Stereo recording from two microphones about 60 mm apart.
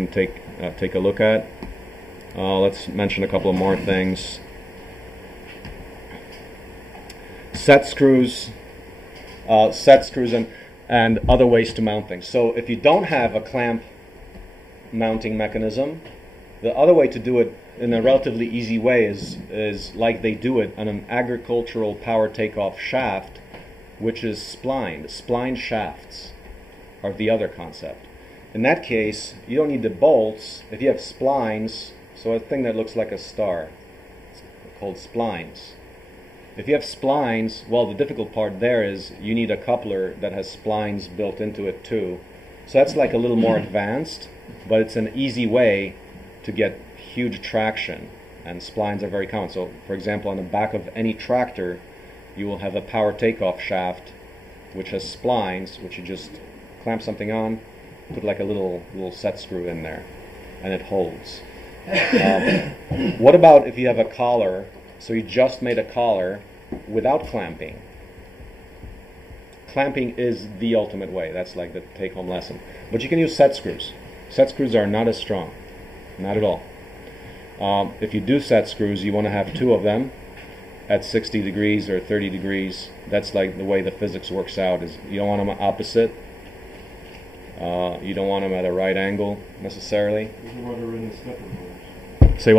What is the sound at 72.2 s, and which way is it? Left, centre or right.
Speech, centre.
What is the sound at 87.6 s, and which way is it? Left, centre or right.
Speech, left.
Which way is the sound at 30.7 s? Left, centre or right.
Left.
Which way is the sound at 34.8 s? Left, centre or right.
Centre.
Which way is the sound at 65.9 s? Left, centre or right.
Left.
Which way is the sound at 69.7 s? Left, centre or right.
Centre.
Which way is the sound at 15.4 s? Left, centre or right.
Centre.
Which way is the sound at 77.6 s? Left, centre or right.
Left.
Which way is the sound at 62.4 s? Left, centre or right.
Right.